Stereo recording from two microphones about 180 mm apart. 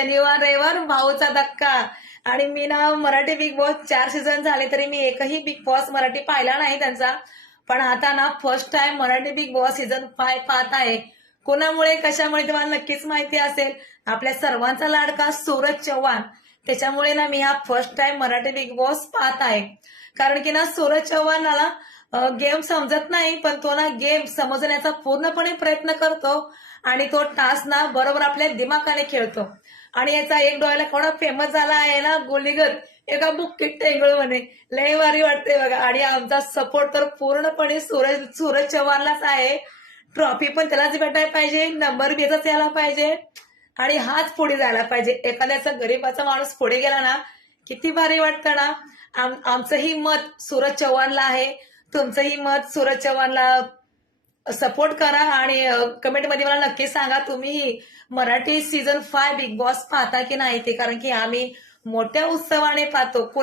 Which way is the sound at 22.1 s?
15° left (ahead or behind).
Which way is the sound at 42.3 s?
20° left (ahead or behind).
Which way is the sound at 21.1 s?
20° left (ahead or behind).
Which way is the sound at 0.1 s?
20° left (ahead or behind).